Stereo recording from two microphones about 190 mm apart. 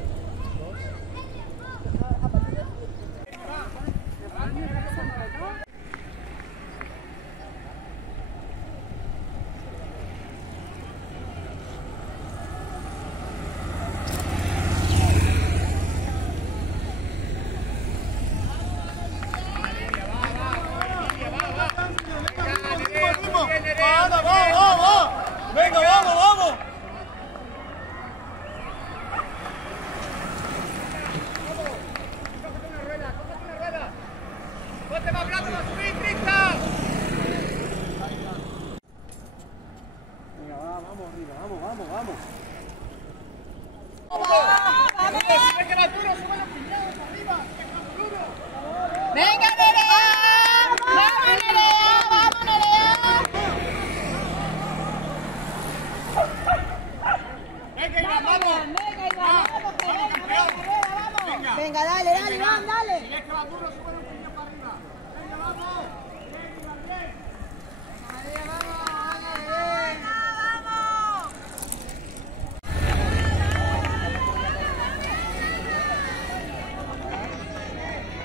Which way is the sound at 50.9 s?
35° left (ahead or behind).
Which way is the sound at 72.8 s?
55° right (ahead or behind).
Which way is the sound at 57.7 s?
45° right (ahead or behind).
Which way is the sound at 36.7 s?
35° right (ahead or behind).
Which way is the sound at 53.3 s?
65° right (ahead or behind).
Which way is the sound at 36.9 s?
60° right (ahead or behind).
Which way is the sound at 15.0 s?
50° right (ahead or behind).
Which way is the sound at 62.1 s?
35° right (ahead or behind).